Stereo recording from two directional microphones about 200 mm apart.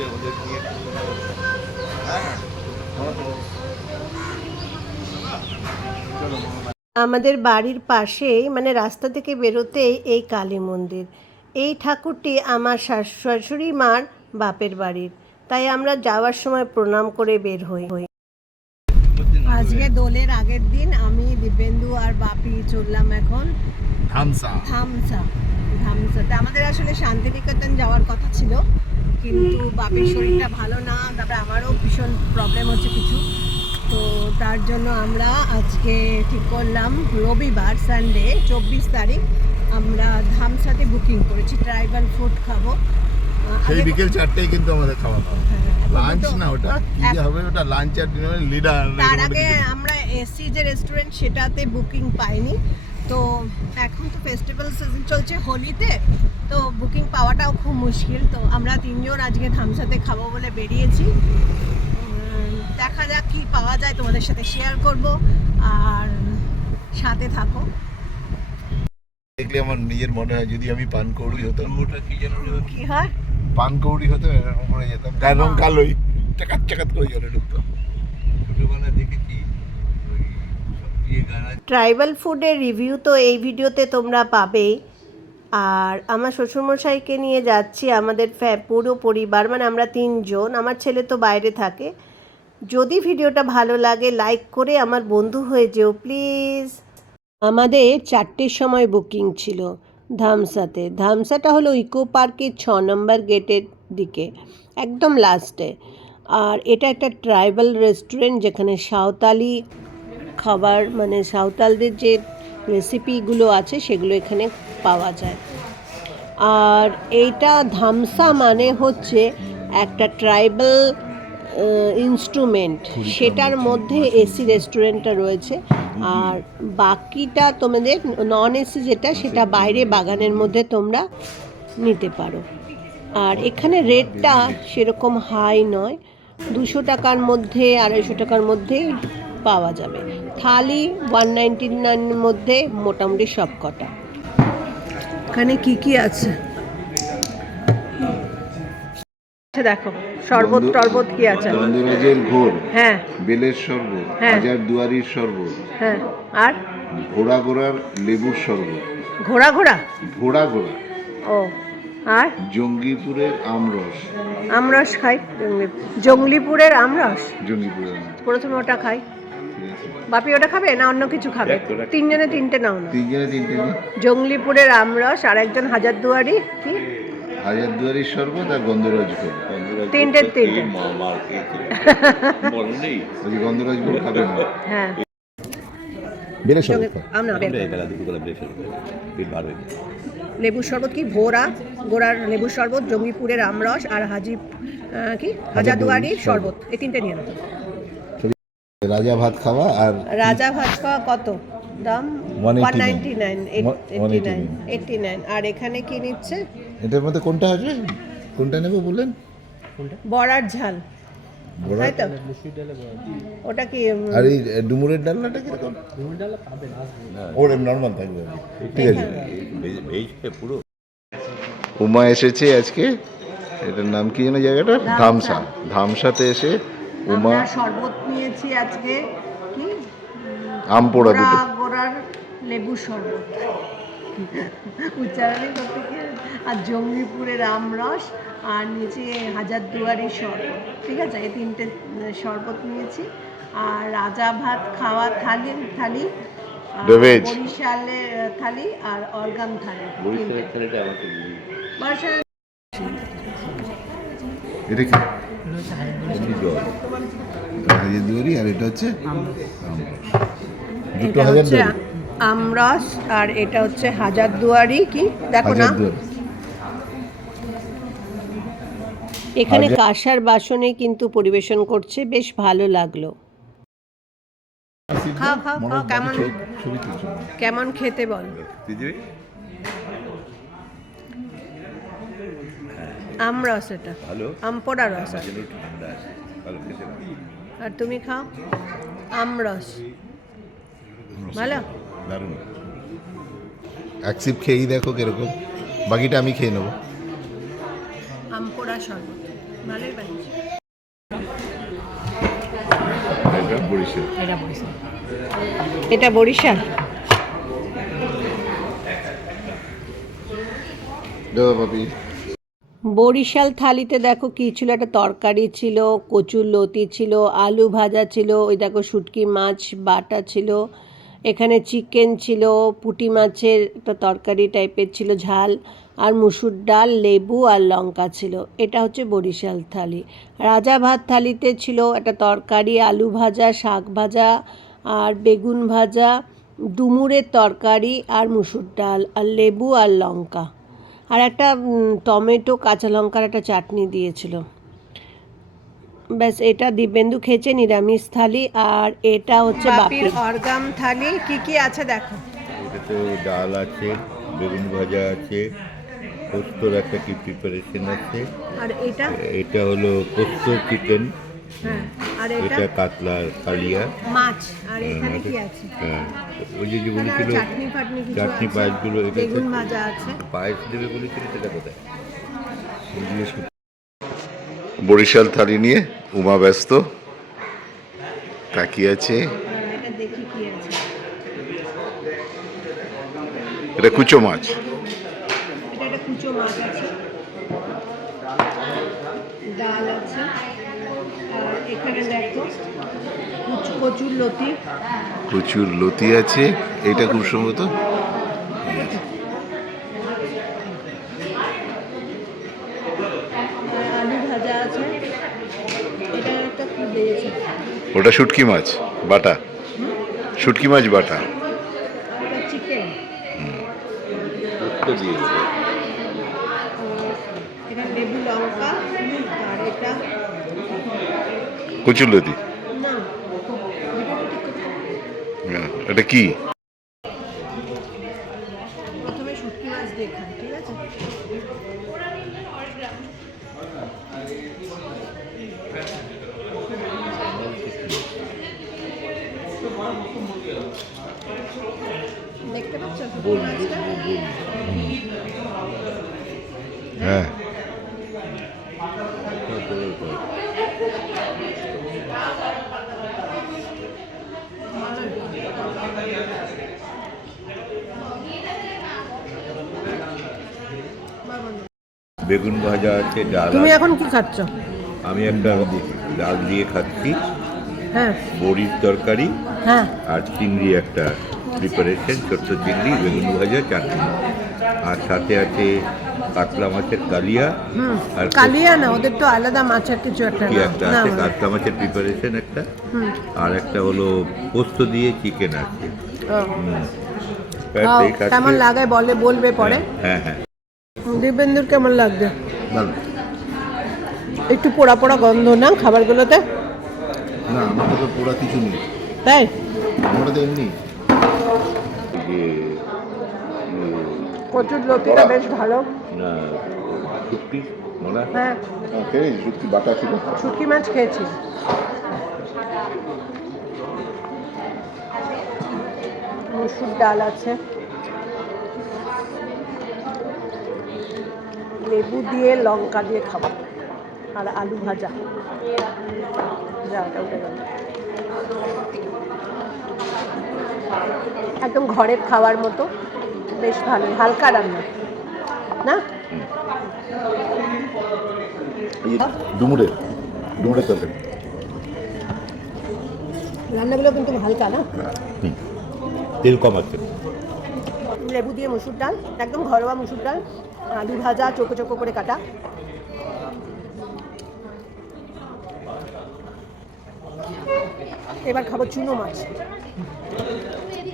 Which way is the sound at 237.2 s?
15° left (ahead or behind).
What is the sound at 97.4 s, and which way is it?
A woman's voice, 30° right (ahead or behind).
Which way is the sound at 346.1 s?
30° right (ahead or behind).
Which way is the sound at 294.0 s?
Centre (ahead or behind).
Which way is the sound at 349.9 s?
Centre (ahead or behind).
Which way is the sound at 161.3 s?
10° left (ahead or behind).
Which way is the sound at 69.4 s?
45° right (ahead or behind).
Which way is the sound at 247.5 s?
15° left (ahead or behind).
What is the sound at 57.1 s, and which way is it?
Speech, 20° left (ahead or behind).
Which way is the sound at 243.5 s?
15° left (ahead or behind).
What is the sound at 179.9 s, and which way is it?
A woman's voice, 10° left (ahead or behind).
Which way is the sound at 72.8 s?
5° right (ahead or behind).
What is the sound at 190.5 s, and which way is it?
Speech, 5° right (ahead or behind).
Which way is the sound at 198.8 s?
25° right (ahead or behind).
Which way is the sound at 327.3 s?
25° right (ahead or behind).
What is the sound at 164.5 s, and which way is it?
A woman's voice, 15° left (ahead or behind).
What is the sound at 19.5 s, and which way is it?
Speech, 20° left (ahead or behind).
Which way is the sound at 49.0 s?
20° left (ahead or behind).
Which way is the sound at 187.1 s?
Centre (ahead or behind).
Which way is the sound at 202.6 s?
Centre (ahead or behind).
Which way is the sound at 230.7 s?
5° left (ahead or behind).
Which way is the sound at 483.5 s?
Centre (ahead or behind).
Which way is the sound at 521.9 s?
10° left (ahead or behind).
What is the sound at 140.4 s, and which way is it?
A woman's voice, 25° right (ahead or behind).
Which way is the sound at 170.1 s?
10° left (ahead or behind).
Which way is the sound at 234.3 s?
15° left (ahead or behind).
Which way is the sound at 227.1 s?
15° left (ahead or behind).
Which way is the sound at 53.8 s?
15° left (ahead or behind).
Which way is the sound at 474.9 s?
5° left (ahead or behind).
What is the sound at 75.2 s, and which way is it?
Speech, 20° right (ahead or behind).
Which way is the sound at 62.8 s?
20° left (ahead or behind).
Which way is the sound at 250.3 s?
40° right (ahead or behind).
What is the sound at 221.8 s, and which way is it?
A man's voice, 5° left (ahead or behind).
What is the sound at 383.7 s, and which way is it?
A man's voice, centre (ahead or behind).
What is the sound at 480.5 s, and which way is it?
Speech, centre (ahead or behind).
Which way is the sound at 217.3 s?
40° right (ahead or behind).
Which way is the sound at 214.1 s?
50° right (ahead or behind).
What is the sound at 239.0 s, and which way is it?
A woman's voice, 15° left (ahead or behind).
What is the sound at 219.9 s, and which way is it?
Speech, 5° left (ahead or behind).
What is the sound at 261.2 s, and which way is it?
Speech, 25° right (ahead or behind).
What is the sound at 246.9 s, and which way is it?
A man's voice, centre (ahead or behind).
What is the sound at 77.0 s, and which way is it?
Speech, 40° right (ahead or behind).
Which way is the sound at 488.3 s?
20° right (ahead or behind).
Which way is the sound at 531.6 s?
10° left (ahead or behind).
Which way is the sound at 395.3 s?
10° left (ahead or behind).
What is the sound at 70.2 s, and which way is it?
Speech, 60° right (ahead or behind).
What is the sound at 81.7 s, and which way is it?
Speech, 10° right (ahead or behind).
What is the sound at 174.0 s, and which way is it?
A woman's voice, 5° left (ahead or behind).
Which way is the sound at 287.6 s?
Centre (ahead or behind).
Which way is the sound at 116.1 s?
30° right (ahead or behind).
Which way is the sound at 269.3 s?
30° right (ahead or behind).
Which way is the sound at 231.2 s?
15° left (ahead or behind).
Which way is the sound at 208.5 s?
50° right (ahead or behind).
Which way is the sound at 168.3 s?
5° left (ahead or behind).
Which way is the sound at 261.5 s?
5° right (ahead or behind).